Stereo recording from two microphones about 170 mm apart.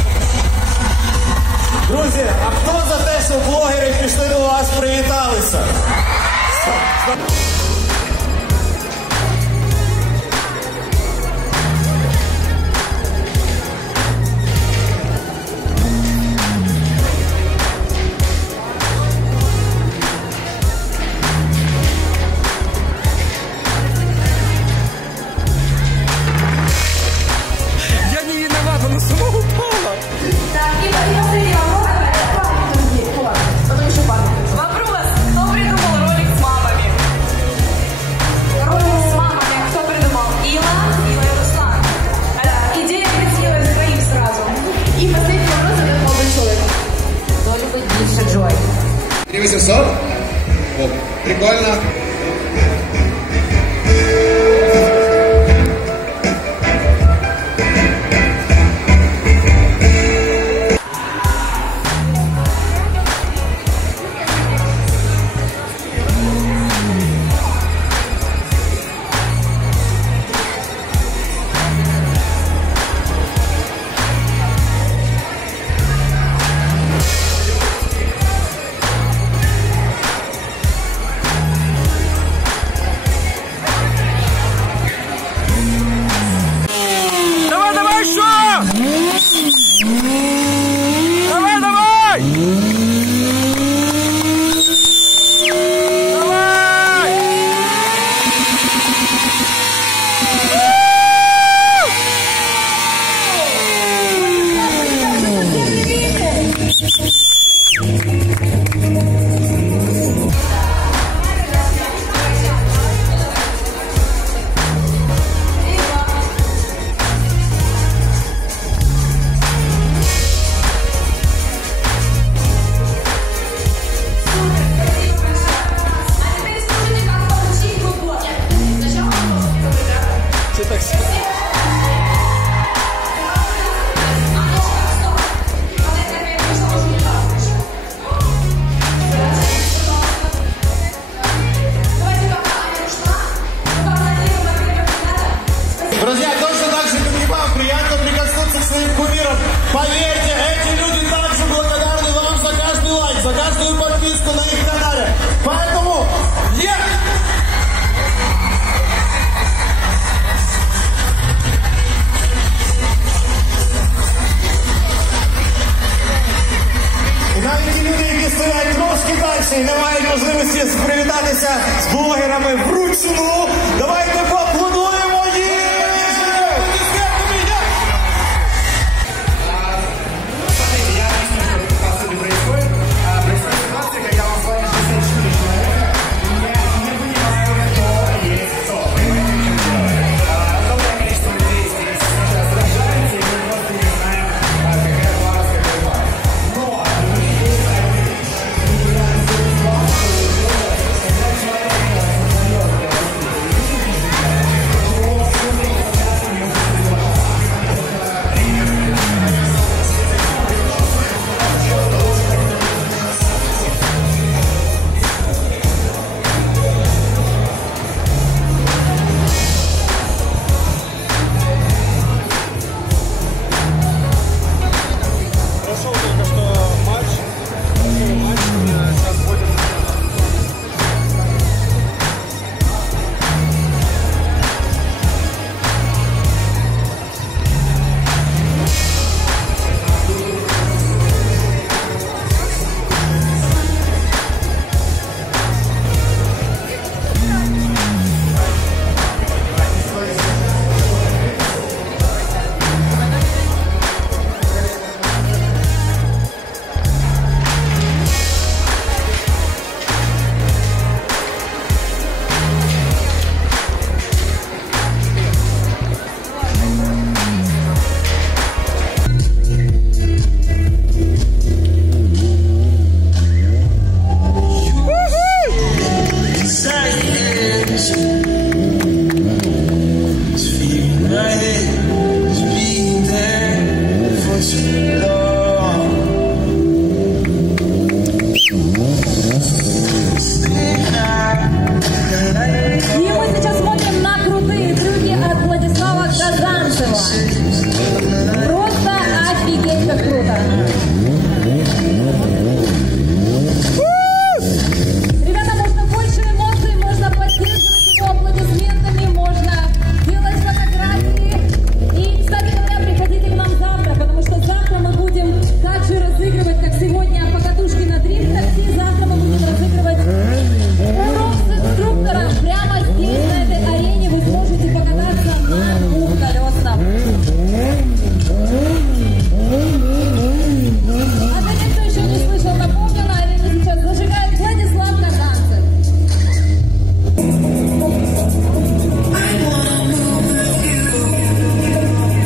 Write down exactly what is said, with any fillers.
Друзі, а хто за те, що блогери пішли до вас, привіталися? три восемьсот? Вот, прикольно. Друзья, точно так же, как и вам, приятно прикоснуться к своим кумирам. Поверьте, эти люди также благодарны вам за каждый лайк, за каждую подписку на их канале. Поэтому, yeah! І навіть ті люди, які стоять трошки далі і не мають можливості привітатися з блогерами вручну, давайте поаплодуємо їм!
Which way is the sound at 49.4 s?
65° left (ahead or behind).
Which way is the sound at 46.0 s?
Centre (ahead or behind).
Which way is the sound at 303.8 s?
20° left (ahead or behind).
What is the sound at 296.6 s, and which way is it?
Music, centre (ahead or behind).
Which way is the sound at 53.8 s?
20° left (ahead or behind).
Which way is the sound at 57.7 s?
15° left (ahead or behind).